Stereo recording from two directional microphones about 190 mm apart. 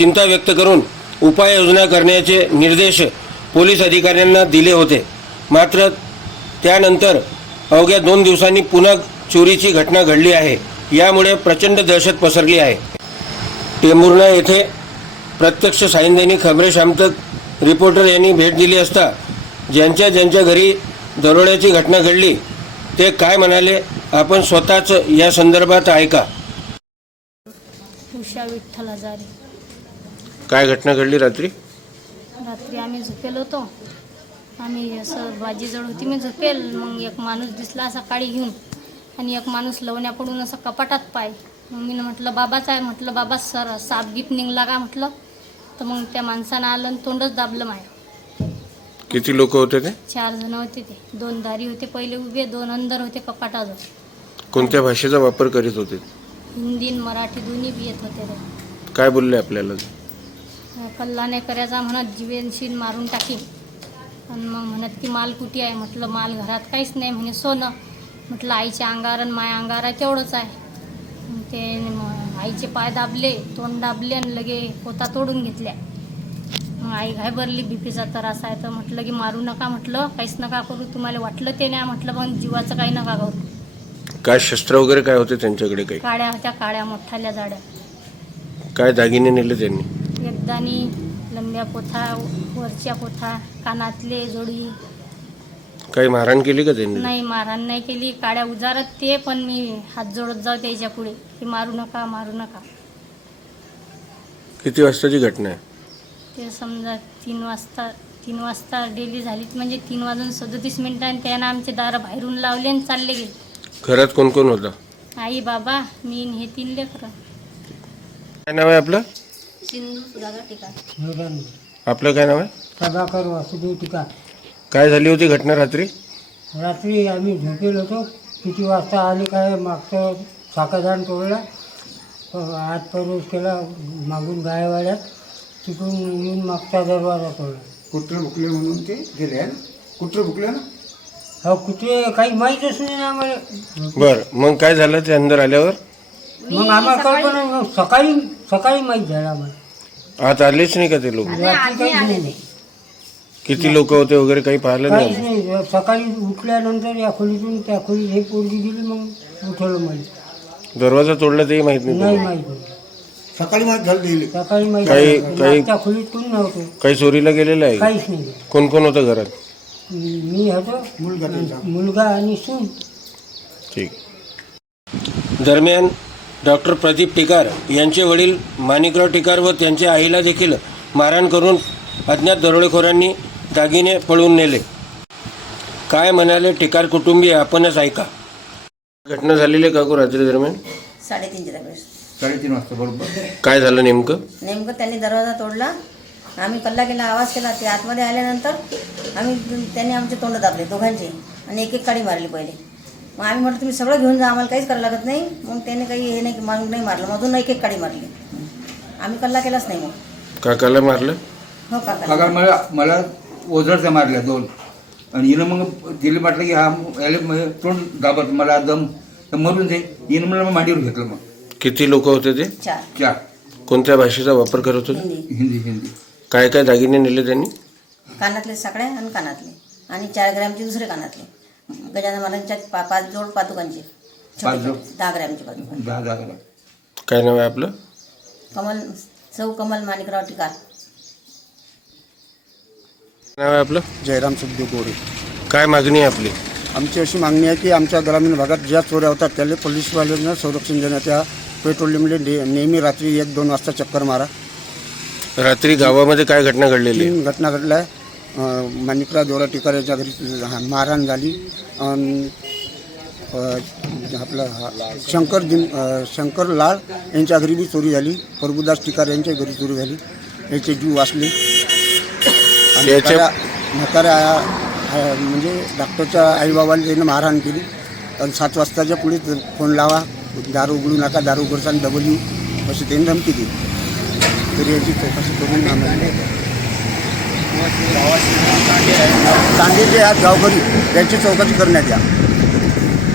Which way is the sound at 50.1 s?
15° right (ahead or behind).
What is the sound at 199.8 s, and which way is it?
A woman's voice, 15° left (ahead or behind).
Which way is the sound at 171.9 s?
15° right (ahead or behind).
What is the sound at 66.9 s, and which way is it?
A woman's voice, 50° right (ahead or behind).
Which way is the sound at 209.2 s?
15° left (ahead or behind).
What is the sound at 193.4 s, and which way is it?
A man's voice, centre (ahead or behind).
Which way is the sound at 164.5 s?
10° right (ahead or behind).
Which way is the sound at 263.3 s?
Centre (ahead or behind).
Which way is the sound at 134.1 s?
10° right (ahead or behind).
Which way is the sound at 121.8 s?
5° left (ahead or behind).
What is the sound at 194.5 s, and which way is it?
A woman's voice, 15° left (ahead or behind).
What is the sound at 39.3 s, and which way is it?
A woman's voice, 15° right (ahead or behind).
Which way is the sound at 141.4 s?
5° right (ahead or behind).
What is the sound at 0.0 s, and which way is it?
A man's voice, 30° left (ahead or behind).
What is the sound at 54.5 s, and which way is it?
A man's voice, 5° left (ahead or behind).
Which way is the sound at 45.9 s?
15° right (ahead or behind).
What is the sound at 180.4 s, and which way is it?
A man's voice, 25° left (ahead or behind).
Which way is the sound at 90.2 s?
10° right (ahead or behind).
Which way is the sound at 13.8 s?
35° left (ahead or behind).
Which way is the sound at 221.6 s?
Centre (ahead or behind).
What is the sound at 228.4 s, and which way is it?
A woman's voice, 15° left (ahead or behind).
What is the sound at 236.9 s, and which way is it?
Speech, centre (ahead or behind).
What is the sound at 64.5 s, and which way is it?
A woman's voice, 15° right (ahead or behind).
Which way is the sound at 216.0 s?
15° right (ahead or behind).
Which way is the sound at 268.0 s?
15° right (ahead or behind).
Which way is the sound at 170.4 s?
15° right (ahead or behind).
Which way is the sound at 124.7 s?
10° left (ahead or behind).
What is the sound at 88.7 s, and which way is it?
Speech, 5° right (ahead or behind).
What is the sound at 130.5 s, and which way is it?
Speech, 15° right (ahead or behind).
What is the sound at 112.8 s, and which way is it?
Speech, 10° right (ahead or behind).